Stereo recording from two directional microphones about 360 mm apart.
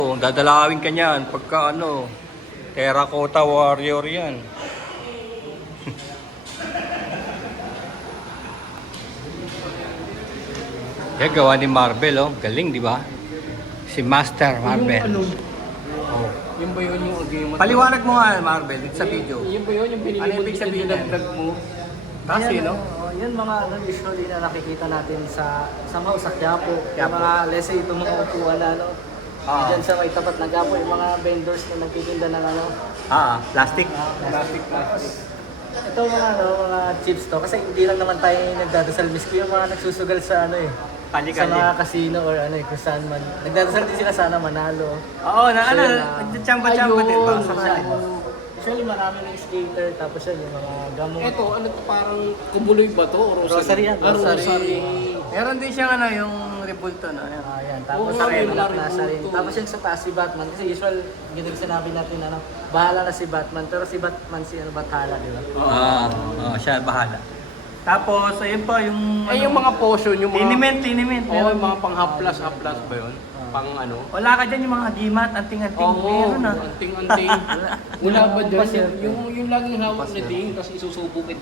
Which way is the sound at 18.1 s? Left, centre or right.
Centre.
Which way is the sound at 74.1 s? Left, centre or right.
Centre.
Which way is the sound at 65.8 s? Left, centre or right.
Centre.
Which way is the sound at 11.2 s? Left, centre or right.
Centre.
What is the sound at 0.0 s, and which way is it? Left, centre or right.
A man's voice, centre.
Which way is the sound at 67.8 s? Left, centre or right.
Centre.